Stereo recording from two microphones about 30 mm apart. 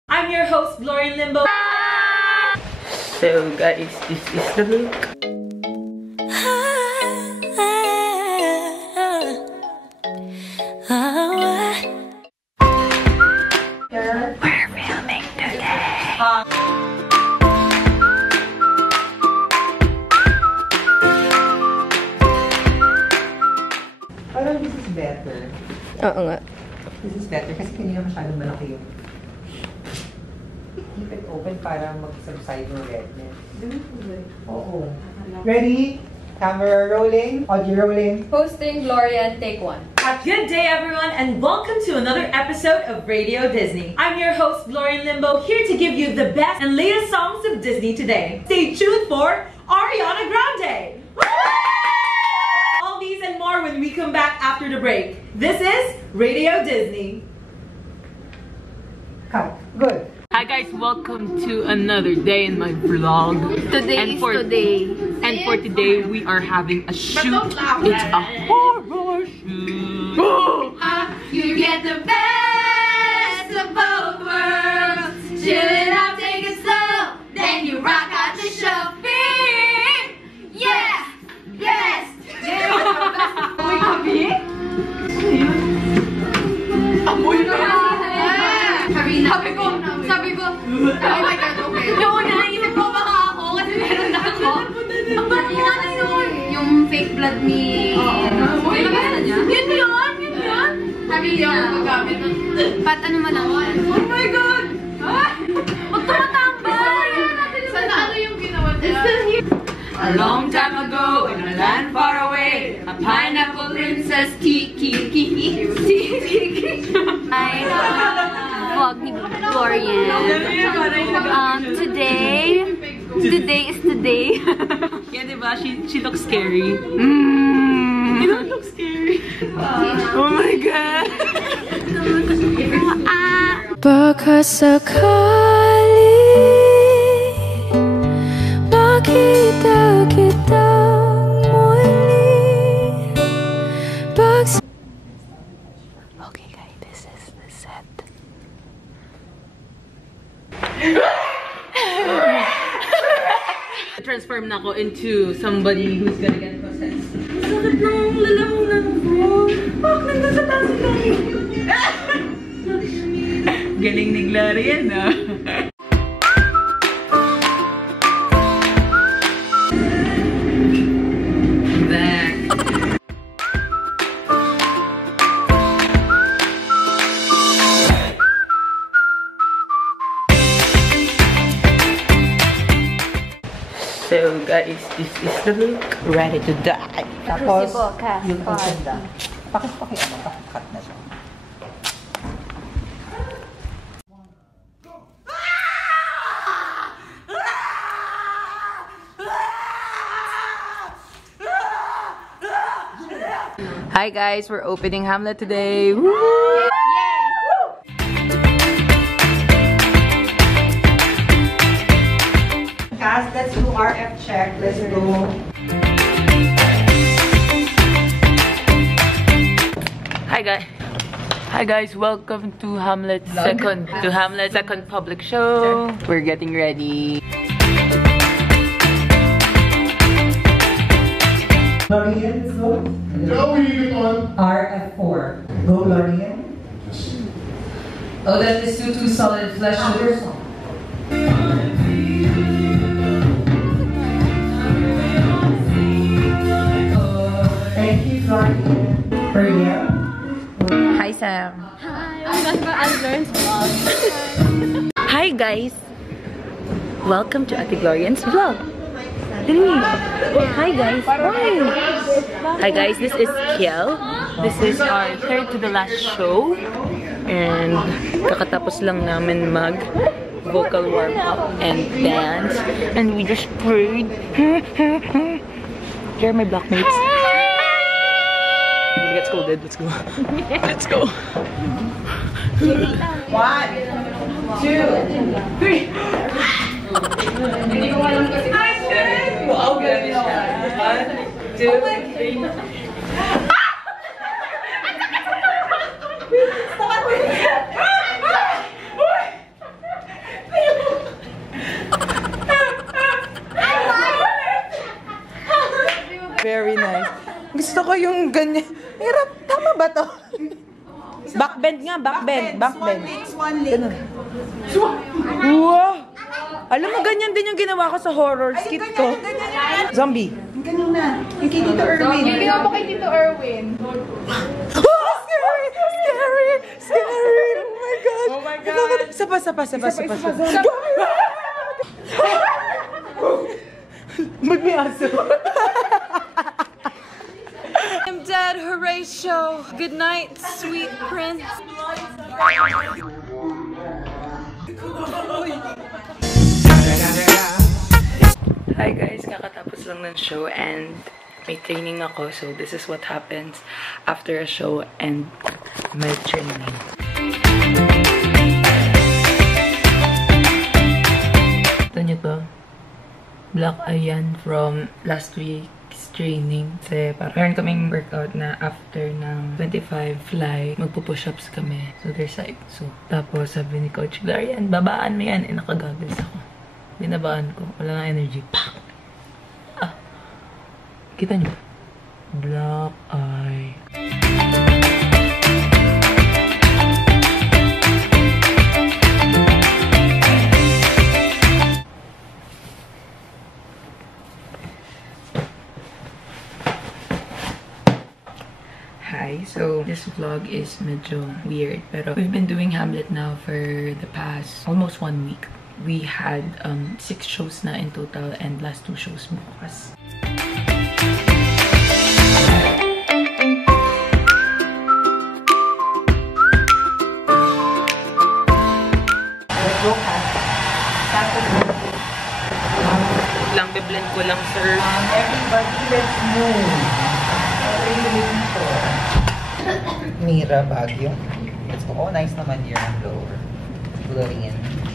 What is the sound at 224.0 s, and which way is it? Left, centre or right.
A man's voice, centre.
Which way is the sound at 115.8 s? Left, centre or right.
Centre.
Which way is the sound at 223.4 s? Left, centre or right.
Centre.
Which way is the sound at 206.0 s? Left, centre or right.
Centre.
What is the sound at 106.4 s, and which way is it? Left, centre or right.
Female singing, centre.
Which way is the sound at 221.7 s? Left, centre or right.
Centre.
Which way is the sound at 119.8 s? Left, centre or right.
Left.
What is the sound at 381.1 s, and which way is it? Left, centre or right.
Speech, centre.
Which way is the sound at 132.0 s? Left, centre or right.
Centre.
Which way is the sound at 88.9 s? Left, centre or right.
Centre.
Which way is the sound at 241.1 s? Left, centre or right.
Centre.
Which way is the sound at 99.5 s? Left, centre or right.
Centre.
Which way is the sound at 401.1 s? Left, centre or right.
Centre.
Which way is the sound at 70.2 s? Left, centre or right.
Centre.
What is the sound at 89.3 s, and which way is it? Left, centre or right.
Chuckle, centre.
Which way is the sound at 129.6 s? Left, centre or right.
Centre.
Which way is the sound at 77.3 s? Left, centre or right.
Right.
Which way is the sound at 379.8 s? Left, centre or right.
Centre.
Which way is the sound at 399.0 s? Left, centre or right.
Centre.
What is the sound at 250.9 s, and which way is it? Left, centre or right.
Music, right.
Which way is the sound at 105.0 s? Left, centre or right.
Centre.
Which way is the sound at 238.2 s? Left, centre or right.
Centre.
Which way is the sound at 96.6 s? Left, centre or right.
Centre.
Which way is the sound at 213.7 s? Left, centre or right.
Centre.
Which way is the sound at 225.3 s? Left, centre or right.
Right.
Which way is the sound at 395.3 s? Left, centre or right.
Right.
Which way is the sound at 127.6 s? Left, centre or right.
Centre.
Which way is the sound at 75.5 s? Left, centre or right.
Centre.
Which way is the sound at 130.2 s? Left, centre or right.
Left.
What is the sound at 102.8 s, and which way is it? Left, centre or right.
A woman's voice, left.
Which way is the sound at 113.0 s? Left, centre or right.
Centre.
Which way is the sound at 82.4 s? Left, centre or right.
Centre.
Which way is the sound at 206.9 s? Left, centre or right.
Right.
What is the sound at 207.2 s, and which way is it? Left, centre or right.
Music, centre.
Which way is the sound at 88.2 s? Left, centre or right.
Right.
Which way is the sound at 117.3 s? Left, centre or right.
Centre.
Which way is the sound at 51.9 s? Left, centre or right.
Left.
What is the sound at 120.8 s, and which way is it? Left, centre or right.
A woman's voice, centre.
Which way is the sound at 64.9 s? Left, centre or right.
Centre.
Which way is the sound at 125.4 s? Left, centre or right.
Centre.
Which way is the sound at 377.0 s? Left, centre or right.
Centre.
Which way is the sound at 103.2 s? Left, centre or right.
Centre.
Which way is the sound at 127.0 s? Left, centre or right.
Centre.